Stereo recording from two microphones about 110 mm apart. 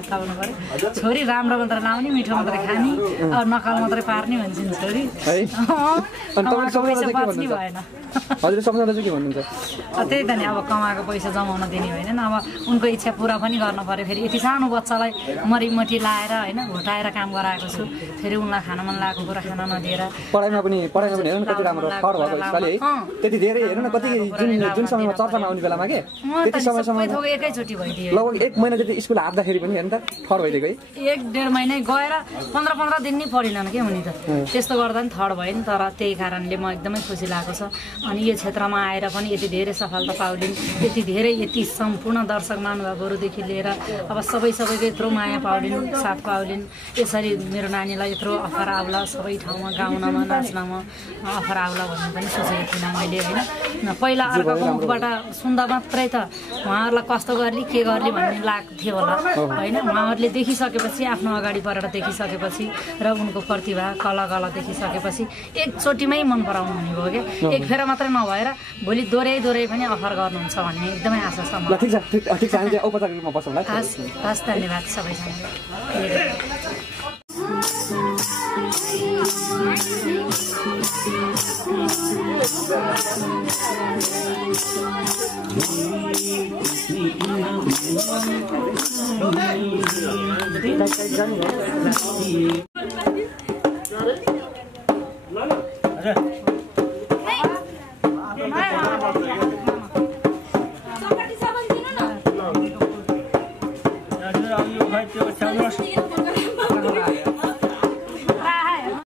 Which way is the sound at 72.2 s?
35° right (ahead or behind).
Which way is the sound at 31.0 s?
5° right (ahead or behind).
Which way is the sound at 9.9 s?
Centre (ahead or behind).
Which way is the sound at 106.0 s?
25° right (ahead or behind).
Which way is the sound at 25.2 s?
40° right (ahead or behind).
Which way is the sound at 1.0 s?
5° right (ahead or behind).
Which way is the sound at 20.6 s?
40° right (ahead or behind).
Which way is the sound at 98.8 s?
25° right (ahead or behind).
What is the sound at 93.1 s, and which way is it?
Music, 30° right (ahead or behind).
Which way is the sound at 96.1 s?
30° right (ahead or behind).